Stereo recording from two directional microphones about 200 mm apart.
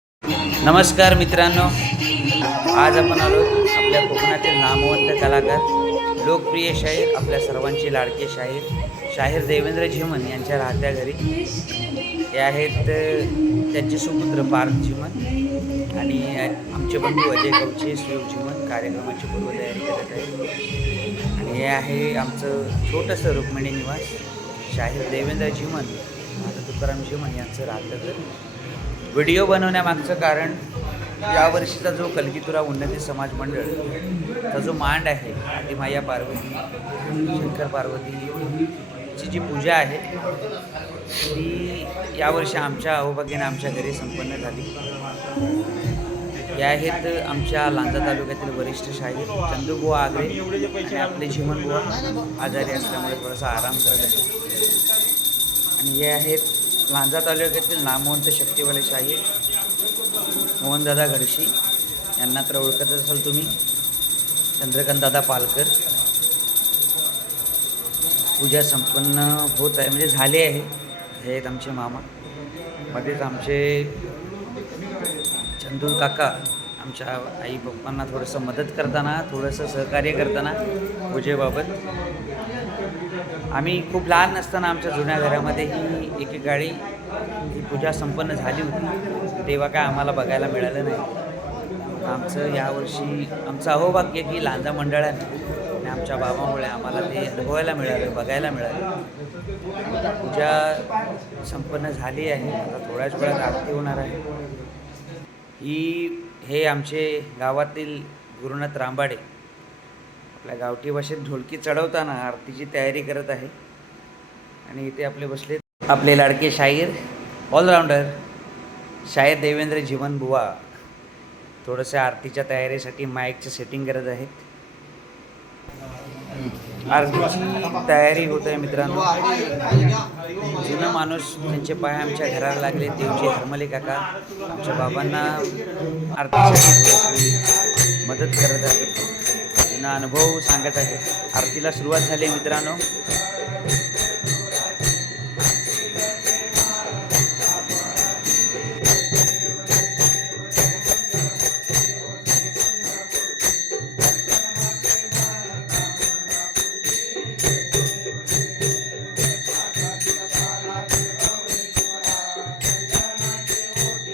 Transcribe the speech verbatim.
नमस्कार मित्रांनो, आज आपण आलो आपल्या कोकणातील नामवंत कलाकार, लोकप्रिय शाहीर, आपल्या सर्वांचे लाडके शाहीर शाहीर देवेंद्र झिमन यांच्या राहत्या घरी. हे आहेत त्यांचे सुपुत्र पार्थ झिमन आणि आमचे बंधू अजय गवचे, सुयोग झिमन कार्यक्रमाची पूर्वतयारी करत आहेत. आणि हे आहे आमचं छोटंसं रुक्मिणी निवास, शाहीर देवेंद्र झिमन आणि तुकाराम झिमन यांचं राहतं घर. व्हिडिओ बनवण्यामागचं कारण, यावर्षीचा जो कलगीतुरा उन्नती समाज मंडळचा जो मांड आहे, आदिमाया पार्वती शंकर पार्वतीची जी पूजा आहे ती यावर्षी आमच्या अहोभाग्याने आमच्या घरी संपन्न झाली. या आहेत आमच्या लांजा तालुक्यातील वरिष्ठ शाहीर चंदूबुवा आगरे आणि आपले झिमनबुवा आजारी असल्यामुळे थोडासा आराम करत आहे. आणि हे आहेत लांजा तालुक्यातील नामवंत शक्तीवाले शाहीर मोहनदादा घडशी, यांना तर ओळखत असाल तुम्ही, चंद्रकांतदादा पालकर. पूजा संपन्न होत आहे, म्हणजे झाली आहे. हे आहेत आमचे मामा, मध्येच आमचे चंदू काका आमच्या आई पप्पांना थोडंसं मदत करताना, थोडंसं सहकार्य करताना पूजेबाबत. आम्ही खूप लहान असताना आमच्या जुन्या घरामध्ये ही एकेकाळी ही पूजा संपन्न झाली होती, तेव्हा काय आम्हाला बघायला मिळालं नाही. आमचं यावर्षी आमचं अहोभाग्य की लांजा मंडळाने आणि आमच्या बाबामुळे आम्हाला ते अनुभवायला मिळालं, बघायला मिळालं. पूजा संपन्न झाली आहे, आता थोड्याच वेळात आरती होणार आहे. ही हे आमचे गावातील गुरुनाथ रांबाडे आपल्या गावठी भाषेत ढोलकी चढवताना आरतीची तयारी करत आहे. आणि इथे आपले बसले आपले लाडके शाहीर ऑलराऊंडर शाहीर देवेंद्र झिमन बुवा थोडंसं आरतीच्या तयारीसाठी माईकचं सेटिंग करत आहेत. आरतीची तयारी होत आहे मित्रांनो. जुना माणूस त्यांचे पाय आमच्या घराला लागले, देवजी हरमले काका आमच्या बाबांना आरतीसाठी मदत करत आहेत, त्यांना अनुभव सांगत आहे. आरतीला सुरुवात झाली आहे मित्रांनो.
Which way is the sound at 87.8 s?
Centre (ahead or behind).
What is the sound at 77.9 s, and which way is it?
Speech, centre (ahead or behind).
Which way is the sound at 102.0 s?
Centre (ahead or behind).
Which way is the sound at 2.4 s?
15° left (ahead or behind).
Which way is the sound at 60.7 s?
Centre (ahead or behind).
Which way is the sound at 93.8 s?
Centre (ahead or behind).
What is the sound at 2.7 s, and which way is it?
A man's voice, 5° right (ahead or behind).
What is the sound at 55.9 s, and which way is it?
Speech, 5° right (ahead or behind).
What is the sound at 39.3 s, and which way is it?
A man's voice, centre (ahead or behind).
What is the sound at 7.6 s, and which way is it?
A man's voice, 5° left (ahead or behind).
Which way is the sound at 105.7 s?
Centre (ahead or behind).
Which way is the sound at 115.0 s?
Centre (ahead or behind).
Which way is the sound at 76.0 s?
Centre (ahead or behind).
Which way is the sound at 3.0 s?
10° left (ahead or behind).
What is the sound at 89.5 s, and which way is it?
Speech, 5° right (ahead or behind).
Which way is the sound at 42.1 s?
Centre (ahead or behind).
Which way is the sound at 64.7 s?
Centre (ahead or behind).